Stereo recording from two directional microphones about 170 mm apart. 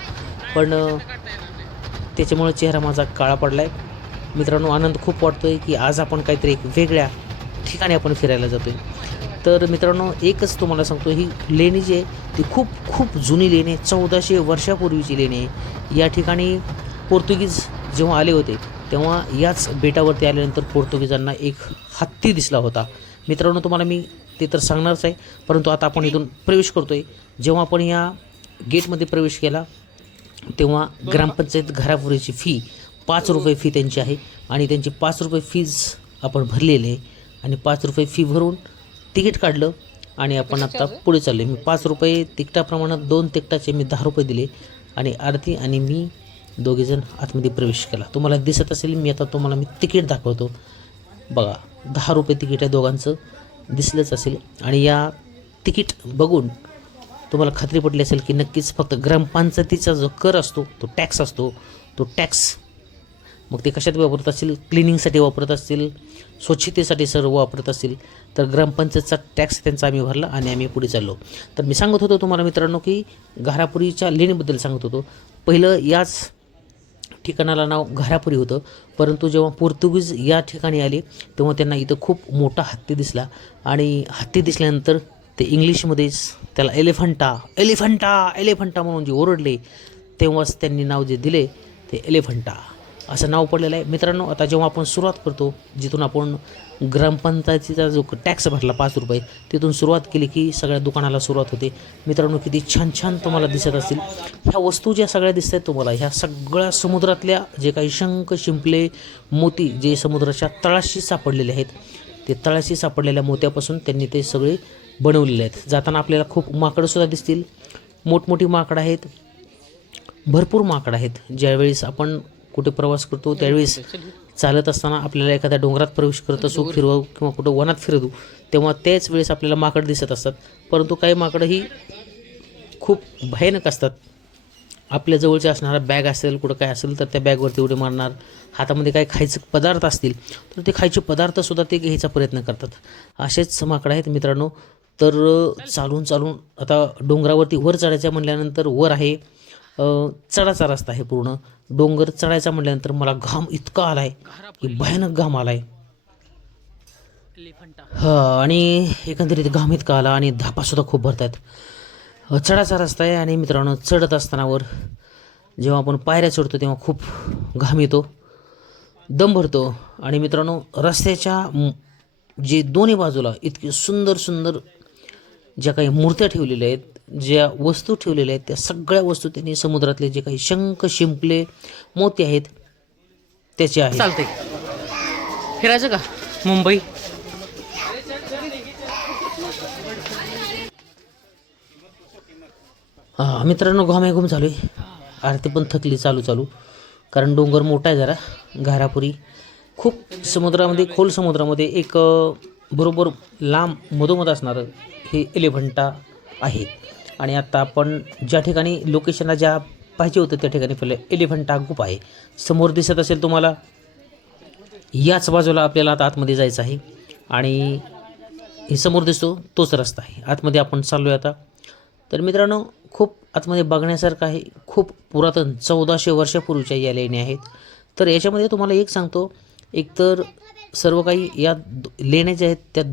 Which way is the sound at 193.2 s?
35° left (ahead or behind).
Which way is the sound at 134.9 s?
40° left (ahead or behind).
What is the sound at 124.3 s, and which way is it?
Speech, 40° left (ahead or behind).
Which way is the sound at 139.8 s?
50° left (ahead or behind).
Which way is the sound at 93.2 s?
40° left (ahead or behind).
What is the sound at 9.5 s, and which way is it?
Speech, 50° left (ahead or behind).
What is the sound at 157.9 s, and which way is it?
Speech, 40° left (ahead or behind).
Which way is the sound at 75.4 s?
50° left (ahead or behind).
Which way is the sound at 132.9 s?
45° left (ahead or behind).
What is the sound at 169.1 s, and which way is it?
Speech, 45° left (ahead or behind).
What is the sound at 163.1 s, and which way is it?
Speech, 45° left (ahead or behind).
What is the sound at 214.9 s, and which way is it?
Speech, 35° left (ahead or behind).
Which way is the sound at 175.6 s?
45° left (ahead or behind).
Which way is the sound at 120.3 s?
40° left (ahead or behind).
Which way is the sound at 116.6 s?
35° left (ahead or behind).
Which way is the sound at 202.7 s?
35° left (ahead or behind).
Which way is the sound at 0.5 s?
40° left (ahead or behind).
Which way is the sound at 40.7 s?
25° left (ahead or behind).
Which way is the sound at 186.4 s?
5° right (ahead or behind).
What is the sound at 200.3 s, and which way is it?
A man's voice, 40° left (ahead or behind).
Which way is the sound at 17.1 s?
35° left (ahead or behind).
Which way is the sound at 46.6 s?
35° left (ahead or behind).